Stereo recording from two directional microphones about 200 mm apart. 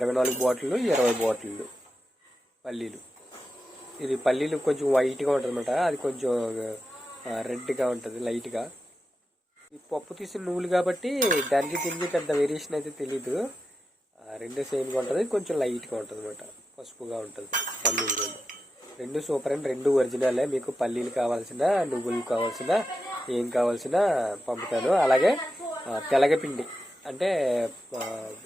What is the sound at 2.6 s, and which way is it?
Speech, centre (ahead or behind).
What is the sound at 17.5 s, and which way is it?
Speech, 40° right (ahead or behind).